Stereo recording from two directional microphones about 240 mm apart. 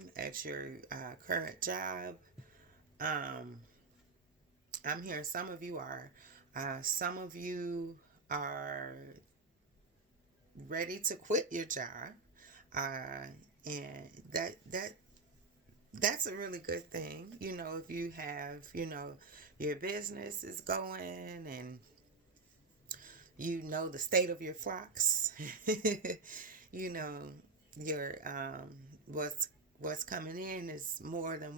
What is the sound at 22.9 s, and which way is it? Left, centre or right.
Speech, right.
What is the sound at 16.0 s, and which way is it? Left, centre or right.
Speech, right.